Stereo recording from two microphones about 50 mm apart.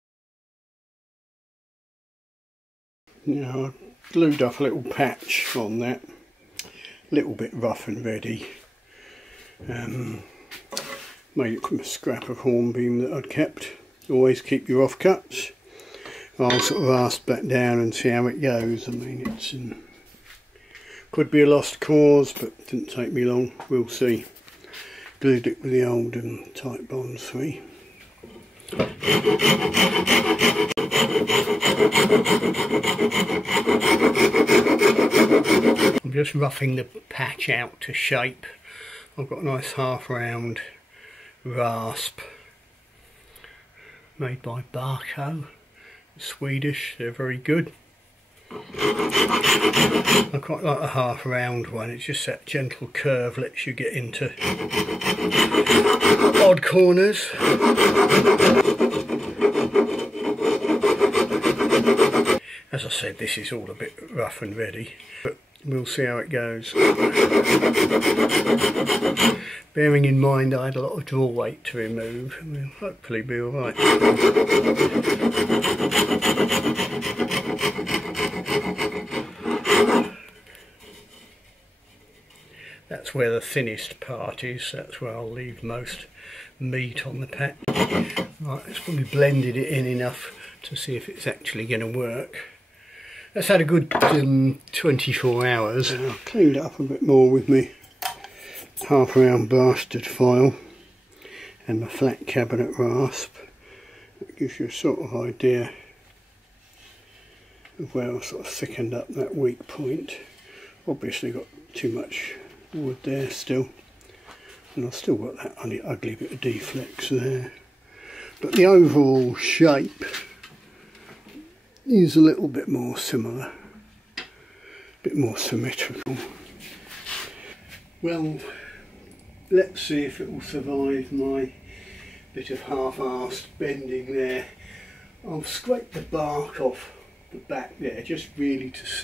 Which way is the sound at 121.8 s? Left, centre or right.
Centre.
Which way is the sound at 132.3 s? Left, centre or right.
Centre.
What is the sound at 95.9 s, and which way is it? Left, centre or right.
Speech, centre.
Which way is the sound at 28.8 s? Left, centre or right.
Centre.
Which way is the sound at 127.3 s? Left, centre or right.
Centre.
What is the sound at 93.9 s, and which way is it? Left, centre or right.
Speech, left.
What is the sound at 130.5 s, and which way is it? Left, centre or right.
Speech, centre.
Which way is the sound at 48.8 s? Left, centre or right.
Centre.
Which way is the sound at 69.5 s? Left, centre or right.
Centre.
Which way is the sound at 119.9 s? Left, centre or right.
Centre.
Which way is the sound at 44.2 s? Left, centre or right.
Centre.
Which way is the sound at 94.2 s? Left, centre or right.
Centre.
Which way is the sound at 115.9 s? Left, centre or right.
Centre.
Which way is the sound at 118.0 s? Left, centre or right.
Centre.